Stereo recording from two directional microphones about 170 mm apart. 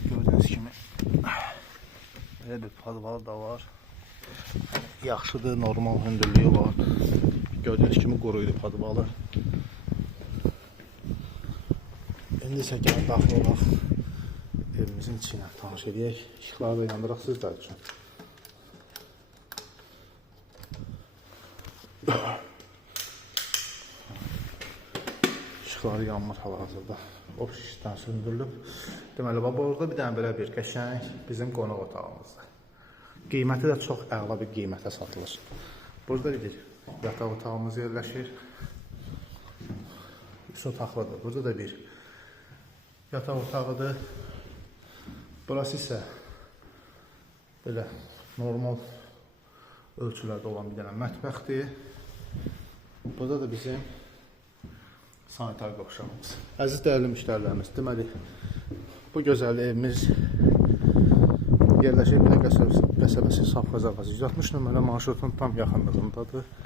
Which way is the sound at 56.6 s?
45° right (ahead or behind).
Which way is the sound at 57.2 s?
25° right (ahead or behind).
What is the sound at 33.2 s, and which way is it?
A man's voice, 10° right (ahead or behind).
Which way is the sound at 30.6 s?
15° right (ahead or behind).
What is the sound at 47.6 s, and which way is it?
A man's voice, 20° right (ahead or behind).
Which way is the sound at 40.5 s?
20° right (ahead or behind).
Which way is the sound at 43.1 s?
10° right (ahead or behind).